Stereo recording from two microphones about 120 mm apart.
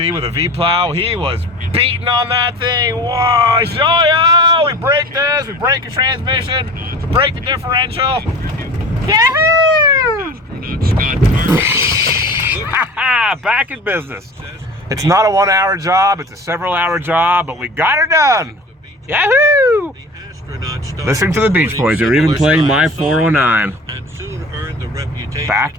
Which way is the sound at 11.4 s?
20° right (ahead or behind).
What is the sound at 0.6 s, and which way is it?
Speech, 50° right (ahead or behind).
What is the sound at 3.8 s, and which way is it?
Speech, 40° right (ahead or behind).